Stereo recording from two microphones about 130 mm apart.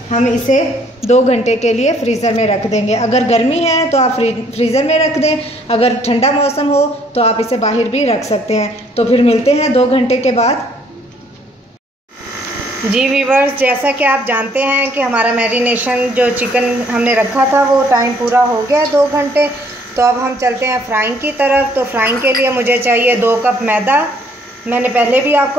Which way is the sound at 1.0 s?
60° left (ahead or behind).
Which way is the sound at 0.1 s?
75° left (ahead or behind).